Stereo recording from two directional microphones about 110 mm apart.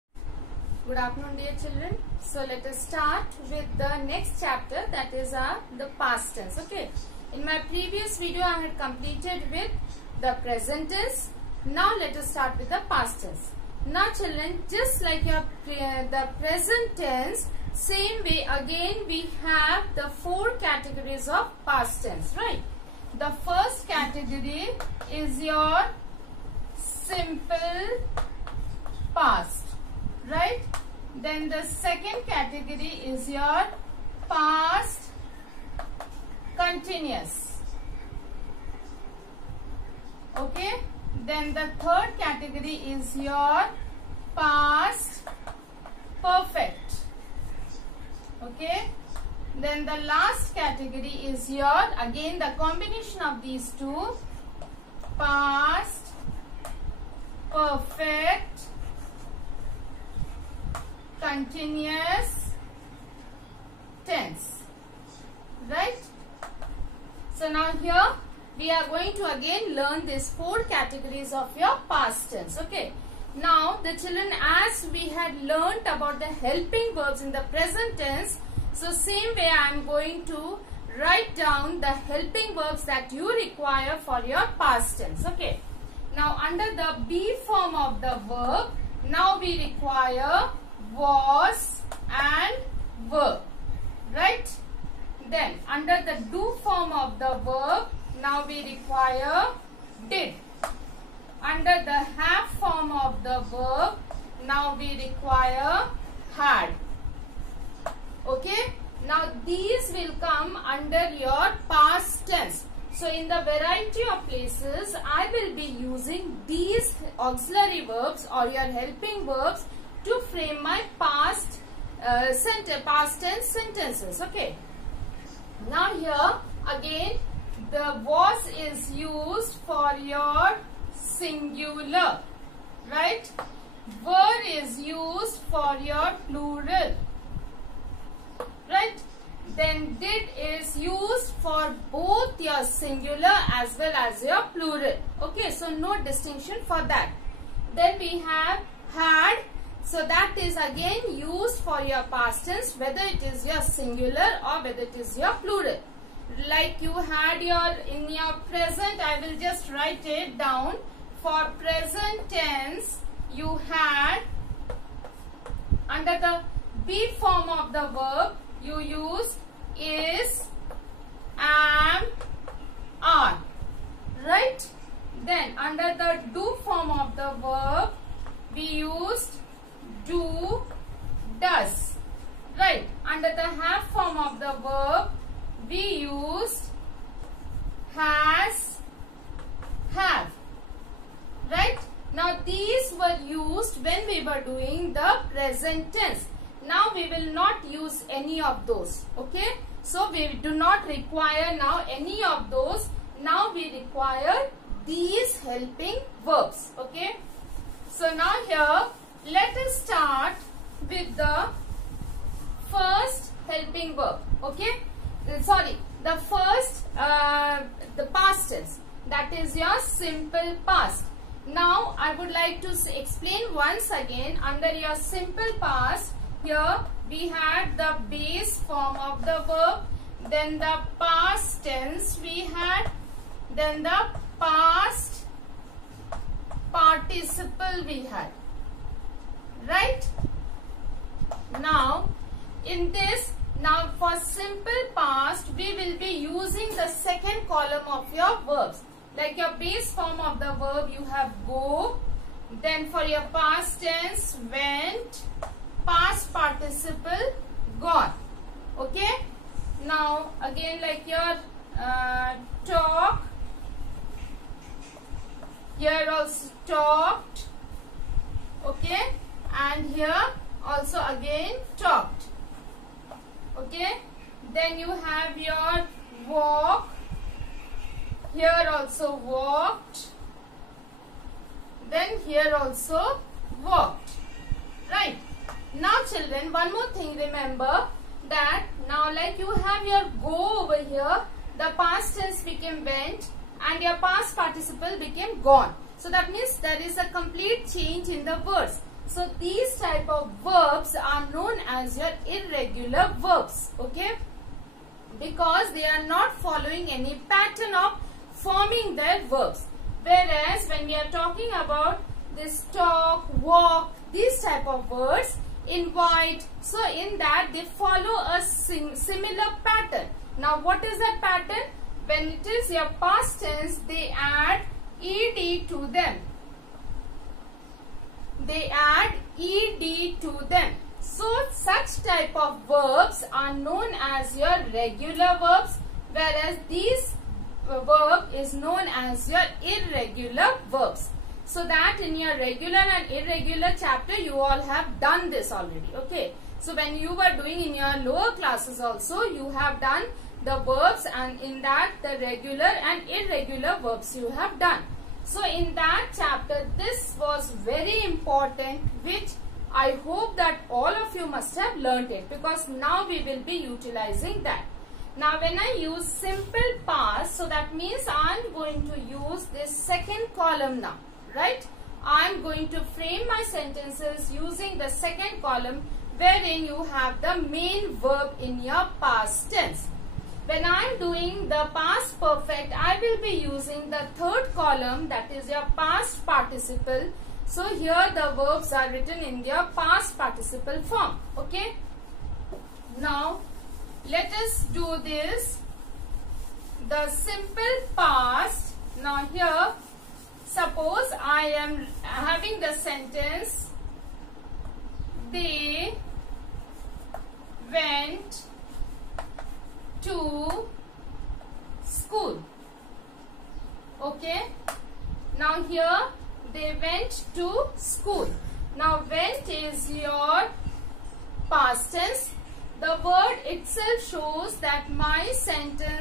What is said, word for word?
Good afternoon, dear children. So let us start with the next chapter, that is uh, the past tense. Okay. In my previous video, I had completed with the present tense. Now let us start with the past tense. Now children, just like your uh, the present tense, same way again we have the four categories of past tense, right? The first category is your simple past, right? Then the second category is your past continuous. Okay. Then the third category is your past perfect. Okay. Then the last category is your, again the combination of these two, past perfect continuous tense, right? So now here we are going to again learn these four categories of your past tense. Okay. Now the children, as we had learnt about the helping verbs in the present tense, so same way I am going to write down the helping verbs that you require for your past tense. Okay. Now under the be form of the verb, now we require was and were, right? Then under the do form of the verb, now we require did. Under the have form of the verb, now we require had. Okay. Now these will come under your past tense. So in the variety of places, I will be using these auxiliary verbs or your helping verbs to frame my past uh, sentence, past tense sentences. Okay. Now here again, the was is used for your singular, right? Were is used for your plural, right? Then did is used for both your singular as well as your plural. Okay, so no distinction for that. Then we have had. So that is again used for your past tense, whether it is your singular or whether it is your plural. Like you had your, in your present, I will just write it down. For present tense, you had, under the be form of the verb, you use is, am, are, right? Then under the do form of the verb, we used do, does, right? Under the have form of the verb, we used has, have, right? Now these were used when we were doing the present tense. Now we will not use any of those. Okay. So we do not require now any of those. Now we require these helping verbs. Okay. So now here let us start with the first helping verb. Okay. Sorry, the first uh, the past tense, that is your simple past. Now I would like to explain once again under your simple past. Here we had the base form of the verb, then the past tense we had, then the past participle we had, right? Now in this, now for simple past we will be using the second column of your verbs. Like your base form of the verb you have go, then for your past tense went, past participle gone. Okay. Now again like your uh, talk, here also talked, okay, and here also again talked, okay. Then you have your walk, here also walked, then here also walked, right? Now children, one more thing, remember that now like you have your go over here, the past tense became went and your past participle became gone. So that means there is a complete change in the words. So these type of verbs are known as your irregular verbs, okay, because they are not following any pattern of forming their verbs. Whereas when we are talking about this talk, walk, these type of words, invite, so in that they follow a sim similar pattern. Now what is that pattern? When it is your past tense, they add ed to them. They add ed to them. So such type of verbs are known as your regular verbs, whereas these verb is known as your irregular verbs. So that in your regular and irregular chapter you all have done this already, okay. So when you were doing in your lower classes also, you have done the verbs, and in that the regular and irregular verbs you have done. So in that chapter this was very important, which I hope that all of you must have learnt it, because now we will be utilizing that. Now when I use simple past, so that means I am going to use this second column now, right? I am going to frame my sentences using the second column, wherein you have the main verb in your past tense. When I am doing the past perfect, I will be using the third column, that is your past participle. So here the verbs are written in their past participle form, okay. Now let us do this, the simple past. Now here, suppose I am having the sentence, they went to school, okay. Now here they went to school. Now went is your past tense. The word itself shows that my sentence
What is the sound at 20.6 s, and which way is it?
A woman's voice, 25° left (ahead or behind).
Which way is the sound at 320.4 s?
25° left (ahead or behind).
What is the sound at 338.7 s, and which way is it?
A woman's voice, 30° left (ahead or behind).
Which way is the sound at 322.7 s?
25° left (ahead or behind).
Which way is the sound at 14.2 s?
30° left (ahead or behind).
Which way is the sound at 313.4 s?
30° left (ahead or behind).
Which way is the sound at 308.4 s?
30° left (ahead or behind).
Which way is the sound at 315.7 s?
25° left (ahead or behind).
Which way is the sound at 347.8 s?
30° left (ahead or behind).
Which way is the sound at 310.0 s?
15° left (ahead or behind).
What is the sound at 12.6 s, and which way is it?
A woman's voice, 25° left (ahead or behind).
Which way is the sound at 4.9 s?
20° left (ahead or behind).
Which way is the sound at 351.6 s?
25° left (ahead or behind).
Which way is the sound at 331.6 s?
25° left (ahead or behind).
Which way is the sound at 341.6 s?
25° left (ahead or behind).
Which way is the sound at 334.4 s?
15° left (ahead or behind).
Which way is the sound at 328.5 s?
25° left (ahead or behind).